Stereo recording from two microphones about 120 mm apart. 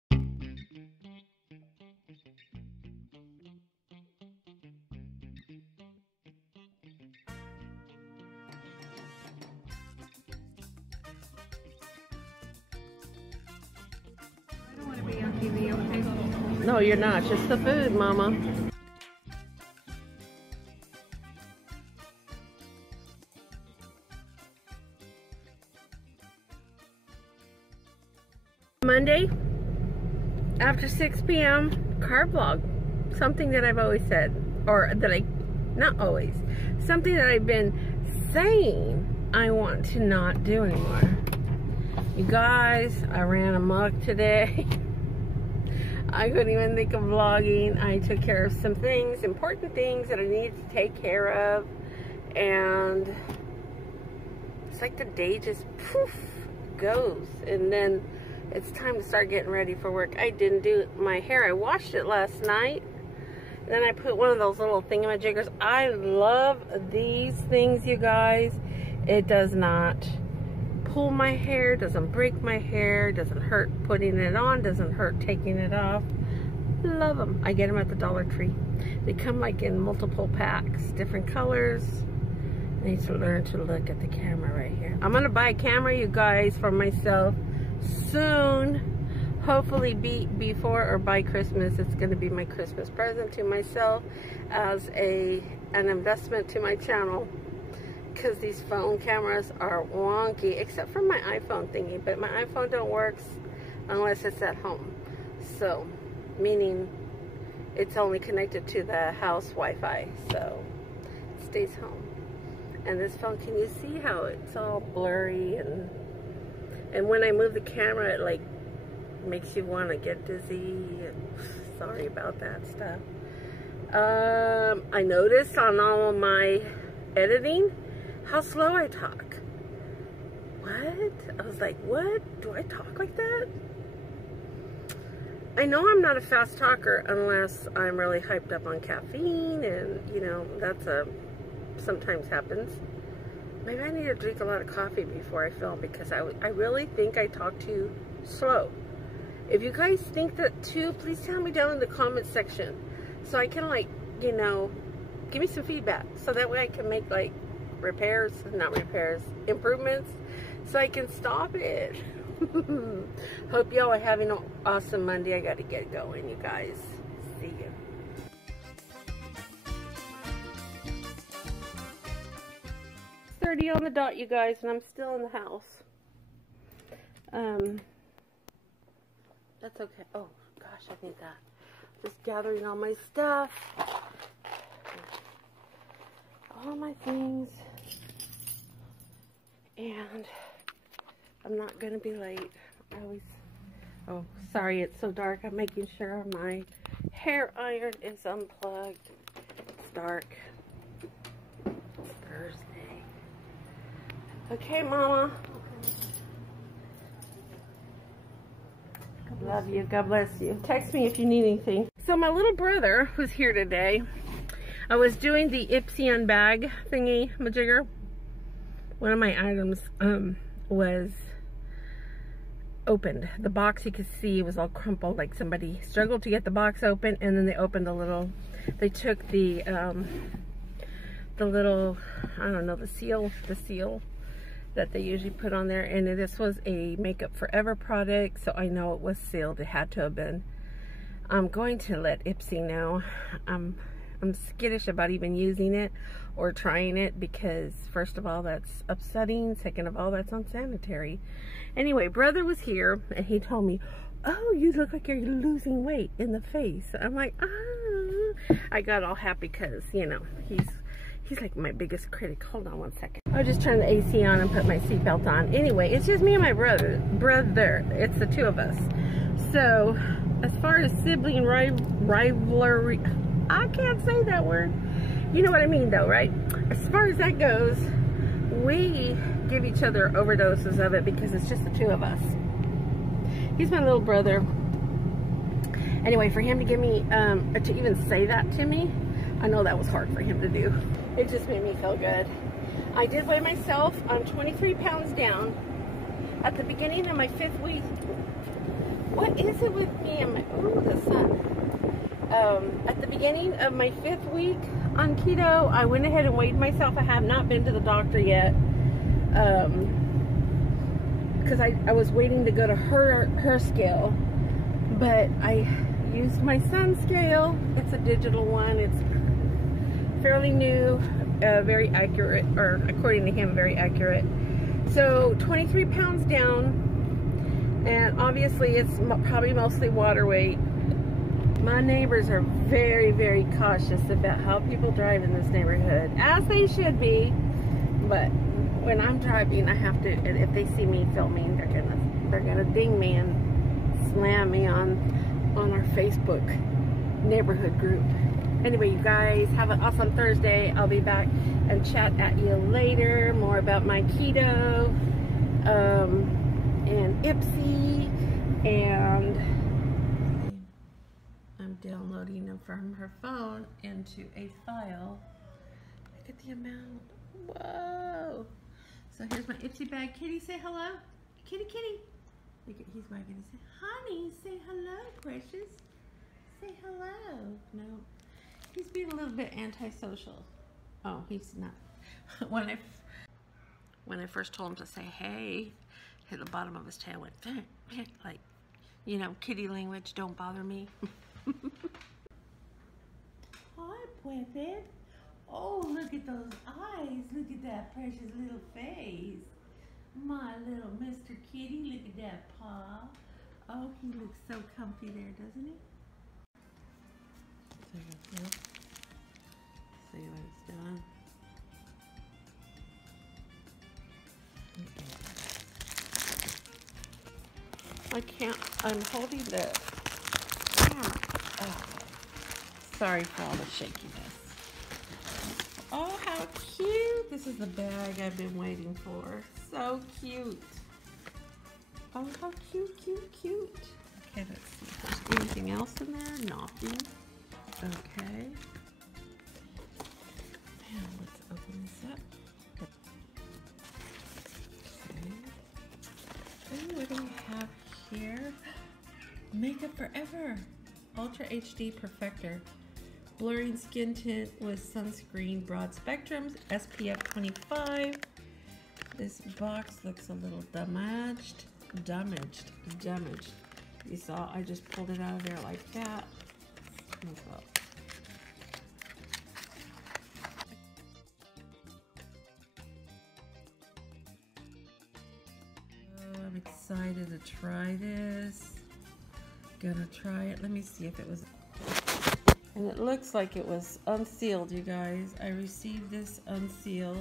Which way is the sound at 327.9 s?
35° left (ahead or behind).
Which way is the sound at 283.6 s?
Centre (ahead or behind).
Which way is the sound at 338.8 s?
45° left (ahead or behind).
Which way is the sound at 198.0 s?
15° left (ahead or behind).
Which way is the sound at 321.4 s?
25° left (ahead or behind).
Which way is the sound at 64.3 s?
Centre (ahead or behind).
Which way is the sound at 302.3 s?
35° left (ahead or behind).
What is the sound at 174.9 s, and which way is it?
A woman's voice, 20° right (ahead or behind).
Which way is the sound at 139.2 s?
20° left (ahead or behind).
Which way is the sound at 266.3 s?
15° left (ahead or behind).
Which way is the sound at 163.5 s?
30° left (ahead or behind).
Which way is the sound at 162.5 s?
30° left (ahead or behind).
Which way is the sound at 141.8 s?
25° left (ahead or behind).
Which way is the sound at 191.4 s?
30° left (ahead or behind).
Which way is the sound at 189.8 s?
5° right (ahead or behind).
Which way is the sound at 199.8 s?
15° left (ahead or behind).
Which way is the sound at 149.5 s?
25° left (ahead or behind).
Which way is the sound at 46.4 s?
20° left (ahead or behind).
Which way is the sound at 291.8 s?
35° left (ahead or behind).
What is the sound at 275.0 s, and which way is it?
Speech, 25° left (ahead or behind).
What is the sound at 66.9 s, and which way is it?
Speech, 25° right (ahead or behind).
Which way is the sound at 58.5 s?
25° left (ahead or behind).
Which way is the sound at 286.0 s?
20° left (ahead or behind).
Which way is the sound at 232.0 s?
15° left (ahead or behind).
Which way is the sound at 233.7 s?
15° left (ahead or behind).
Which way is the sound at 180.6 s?
35° right (ahead or behind).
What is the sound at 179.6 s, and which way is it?
A woman's voice, 35° right (ahead or behind).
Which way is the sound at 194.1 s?
Centre (ahead or behind).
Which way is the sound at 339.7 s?
30° left (ahead or behind).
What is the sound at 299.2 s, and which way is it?
Speech, 40° left (ahead or behind).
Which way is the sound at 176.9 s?
15° right (ahead or behind).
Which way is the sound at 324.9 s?
25° left (ahead or behind).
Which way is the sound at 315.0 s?
35° left (ahead or behind).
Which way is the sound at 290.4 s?
25° left (ahead or behind).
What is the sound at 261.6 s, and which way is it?
Speech, 20° left (ahead or behind).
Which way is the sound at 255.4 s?
20° left (ahead or behind).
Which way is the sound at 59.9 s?
5° left (ahead or behind).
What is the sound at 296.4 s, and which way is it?
Speech, 25° left (ahead or behind).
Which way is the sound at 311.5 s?
25° left (ahead or behind).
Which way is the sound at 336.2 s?
35° left (ahead or behind).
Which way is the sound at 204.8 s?
25° left (ahead or behind).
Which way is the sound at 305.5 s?
30° left (ahead or behind).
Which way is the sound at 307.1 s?
50° left (ahead or behind).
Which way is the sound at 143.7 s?
25° left (ahead or behind).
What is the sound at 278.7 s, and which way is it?
A woman's voice, 20° left (ahead or behind).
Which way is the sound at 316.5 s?
20° left (ahead or behind).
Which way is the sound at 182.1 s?
30° right (ahead or behind).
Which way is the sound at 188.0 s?
90° right.